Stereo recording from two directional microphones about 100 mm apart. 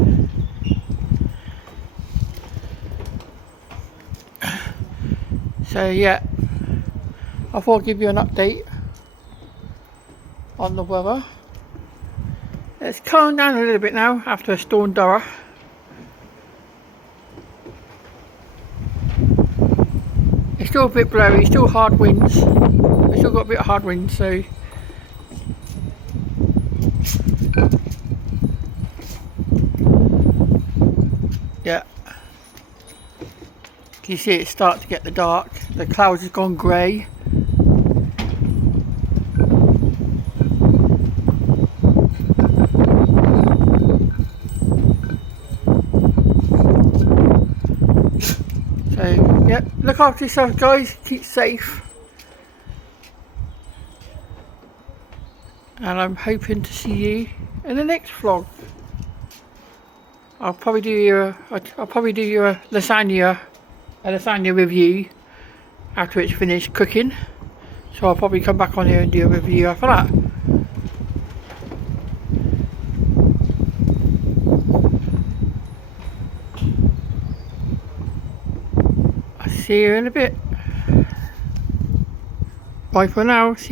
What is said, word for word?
So yeah, I thought I'd give you an update on the weather. It's calmed down a little bit now after Storm Dara. It's still a bit blurry, still hard winds. We've still got a bit of hard winds, so yeah. Can you see it start to get the dark? The clouds have gone grey. So yeah, look after yourself guys, keep safe. And I'm hoping to see you in the next vlog. I'll probably do your I'll probably do your lasagna a lasagna review after it's finished cooking. So I'll probably come back on here and do a review after that. I'll see you in a bit. Bye for now. See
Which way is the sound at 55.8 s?
10° left (ahead or behind).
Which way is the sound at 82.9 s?
5° right (ahead or behind).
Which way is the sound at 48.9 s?
15° left (ahead or behind).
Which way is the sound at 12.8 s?
20° left (ahead or behind).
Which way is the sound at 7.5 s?
30° left (ahead or behind).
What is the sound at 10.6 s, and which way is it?
Speech, 40° left (ahead or behind).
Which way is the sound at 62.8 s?
5° left (ahead or behind).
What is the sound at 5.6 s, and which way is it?
Speech, 5° left (ahead or behind).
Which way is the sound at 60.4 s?
10° left (ahead or behind).